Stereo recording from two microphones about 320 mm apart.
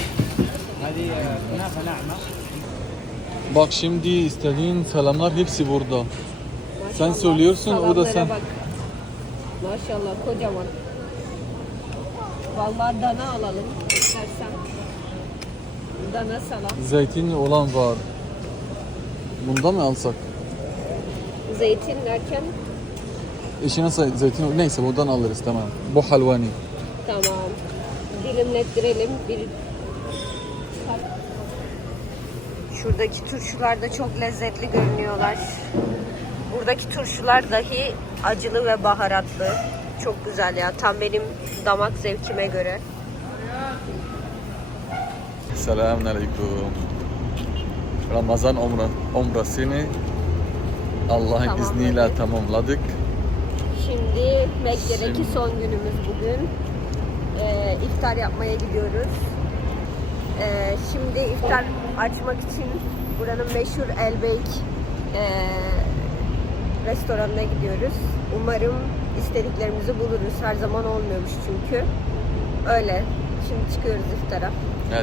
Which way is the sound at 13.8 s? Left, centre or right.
Centre.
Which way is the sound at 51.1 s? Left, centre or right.
Centre.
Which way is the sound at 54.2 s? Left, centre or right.
Centre.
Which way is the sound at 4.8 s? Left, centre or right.
Centre.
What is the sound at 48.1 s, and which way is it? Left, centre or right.
Speech, centre.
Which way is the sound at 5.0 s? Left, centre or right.
Centre.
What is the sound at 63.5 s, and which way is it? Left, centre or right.
Speech, centre.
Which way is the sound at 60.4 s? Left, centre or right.
Centre.